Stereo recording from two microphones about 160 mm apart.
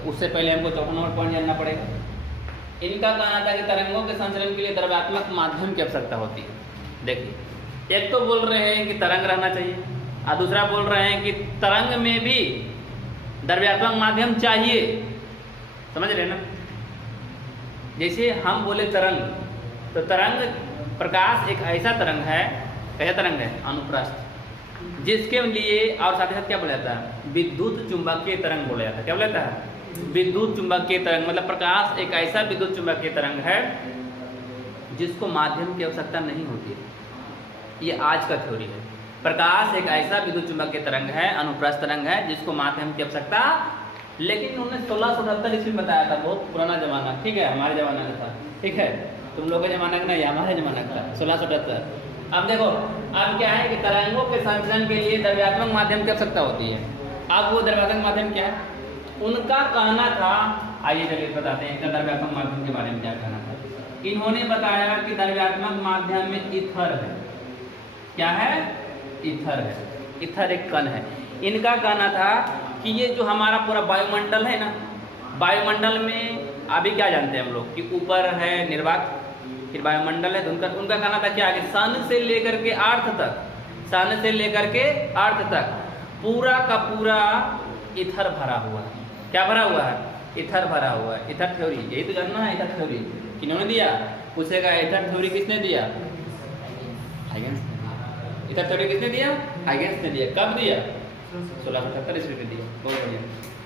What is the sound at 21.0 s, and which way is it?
A man's voice, 5° left (ahead or behind).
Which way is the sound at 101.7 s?
65° right (ahead or behind).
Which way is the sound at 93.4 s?
45° right (ahead or behind).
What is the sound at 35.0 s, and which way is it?
Speech, 5° left (ahead or behind).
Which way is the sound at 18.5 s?
10° left (ahead or behind).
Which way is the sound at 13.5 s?
5° left (ahead or behind).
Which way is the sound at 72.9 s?
Centre (ahead or behind).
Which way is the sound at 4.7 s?
35° right (ahead or behind).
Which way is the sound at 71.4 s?
10° left (ahead or behind).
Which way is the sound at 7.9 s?
20° right (ahead or behind).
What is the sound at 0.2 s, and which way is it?
Speech, 35° right (ahead or behind).